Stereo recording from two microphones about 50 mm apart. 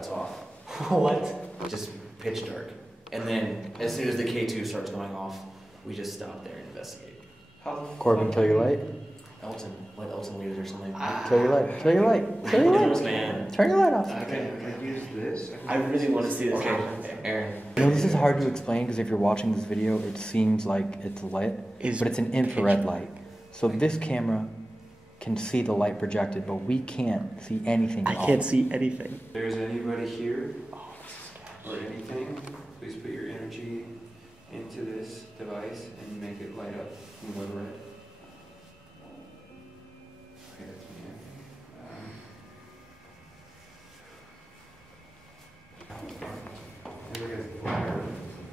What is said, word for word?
It's off. What? Just pitch dark. And then, as soon as the K two starts going off, we just stop there and investigate. How Corbin, kill your light? Elton. Let Elton lead it or something. Ah. Kill your light. Kill your light. Kill your light. Man. Turn your light off. Okay, I can use this. I really want to see this. Okay, Aaron. You know, this is hard to explain because if you're watching this video, it seems like it's lit, is but it's an infrared light. So this camera can see the light projected, but we can't see anything at all. I can't see anything. If there's anybody here or anything, please put your energy into this device and make it light up in the red. Okay, that's me. Um, and we're gonna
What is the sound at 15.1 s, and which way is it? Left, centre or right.
A man's voice, centre.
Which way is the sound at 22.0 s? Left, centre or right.
Centre.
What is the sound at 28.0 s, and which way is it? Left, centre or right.
Speech, right.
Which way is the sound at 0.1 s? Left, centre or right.
Centre.